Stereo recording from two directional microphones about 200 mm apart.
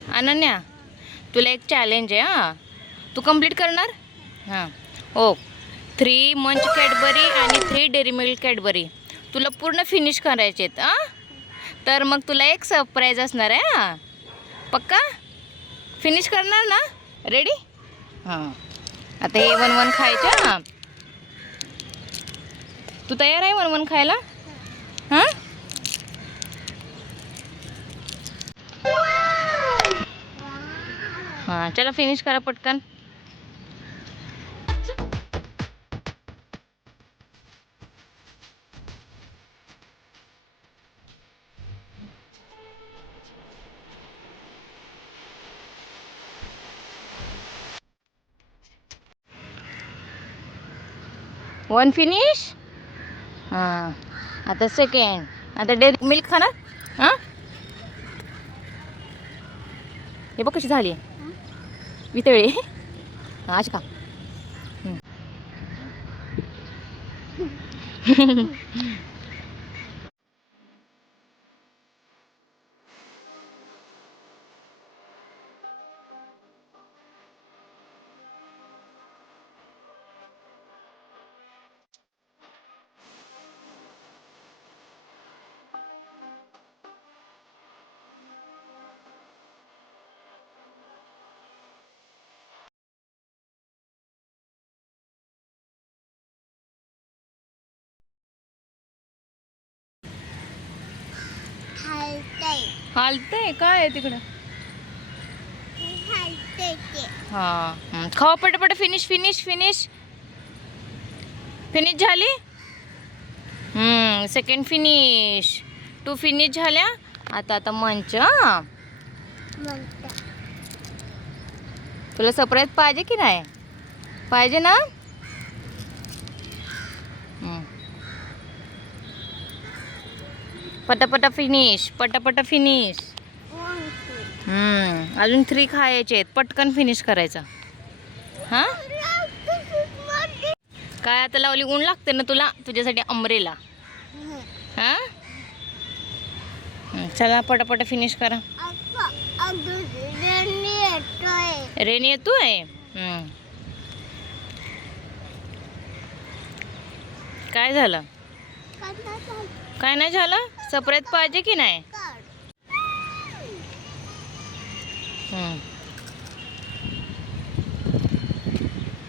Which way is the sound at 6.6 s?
Centre (ahead or behind).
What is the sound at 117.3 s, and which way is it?
Speech, 25° left (ahead or behind).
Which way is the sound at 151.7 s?
25° left (ahead or behind).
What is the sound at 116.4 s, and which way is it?
Speech, centre (ahead or behind).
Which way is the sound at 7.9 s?
25° left (ahead or behind).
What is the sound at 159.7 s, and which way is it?
Speech, 25° left (ahead or behind).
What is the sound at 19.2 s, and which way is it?
Speech, 15° right (ahead or behind).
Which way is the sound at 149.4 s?
15° right (ahead or behind).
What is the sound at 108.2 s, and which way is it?
A woman's voice, 5° left (ahead or behind).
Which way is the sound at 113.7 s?
15° left (ahead or behind).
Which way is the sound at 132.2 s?
35° left (ahead or behind).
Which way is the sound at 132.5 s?
50° left (ahead or behind).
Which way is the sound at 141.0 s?
25° left (ahead or behind).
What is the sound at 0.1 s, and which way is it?
A woman's voice, 20° left (ahead or behind).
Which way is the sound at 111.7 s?
10° right (ahead or behind).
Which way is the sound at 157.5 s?
25° left (ahead or behind).